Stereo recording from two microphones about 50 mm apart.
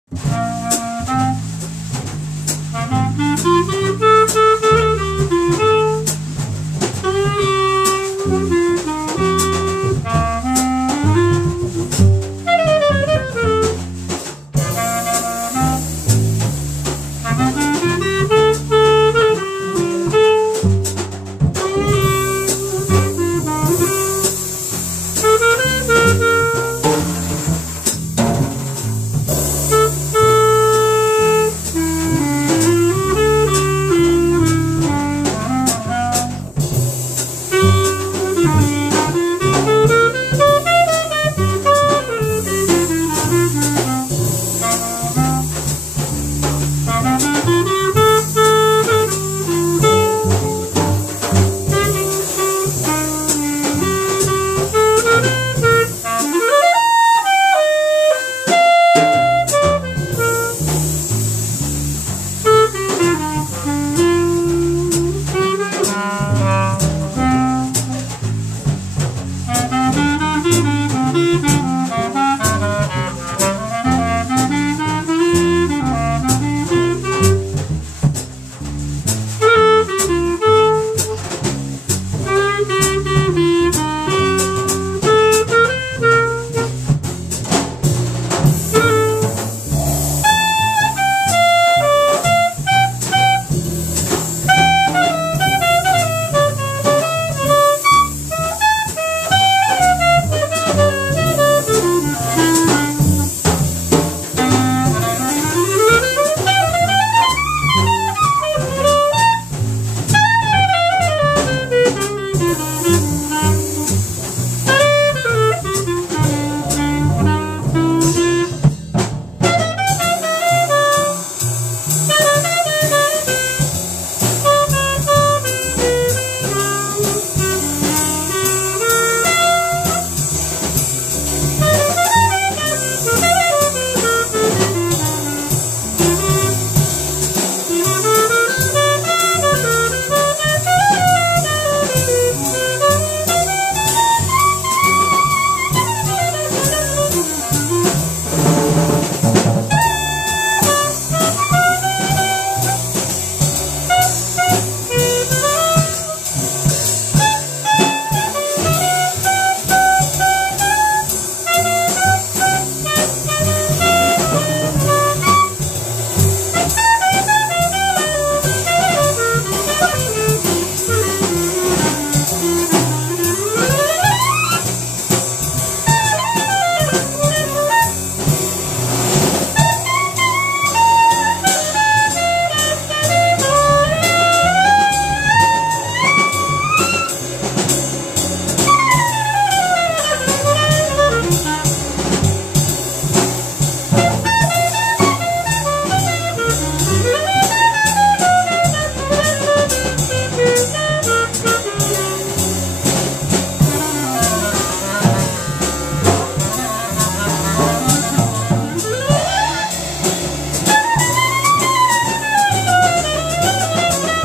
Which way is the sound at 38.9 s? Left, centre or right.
Centre.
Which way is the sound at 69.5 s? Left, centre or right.
Centre.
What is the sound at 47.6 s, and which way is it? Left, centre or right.
Music, centre.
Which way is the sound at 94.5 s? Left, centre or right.
Centre.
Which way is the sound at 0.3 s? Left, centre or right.
Centre.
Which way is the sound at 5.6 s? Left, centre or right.
Centre.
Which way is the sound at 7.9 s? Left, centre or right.
Centre.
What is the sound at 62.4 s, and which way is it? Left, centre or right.
Music, centre.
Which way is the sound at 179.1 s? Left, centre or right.
Centre.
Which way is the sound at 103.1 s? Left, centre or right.
Centre.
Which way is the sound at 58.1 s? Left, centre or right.
Centre.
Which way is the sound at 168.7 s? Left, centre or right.
Centre.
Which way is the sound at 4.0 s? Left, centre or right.
Centre.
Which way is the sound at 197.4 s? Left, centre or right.
Centre.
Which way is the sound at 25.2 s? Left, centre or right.
Centre.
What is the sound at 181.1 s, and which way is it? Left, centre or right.
Music, centre.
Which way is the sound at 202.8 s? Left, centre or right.
Centre.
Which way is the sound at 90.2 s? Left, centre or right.
Centre.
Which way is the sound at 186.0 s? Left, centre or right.
Centre.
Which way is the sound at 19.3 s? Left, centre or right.
Centre.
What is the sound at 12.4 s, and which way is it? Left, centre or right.
Music, centre.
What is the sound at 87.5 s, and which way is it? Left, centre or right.
Music, centre.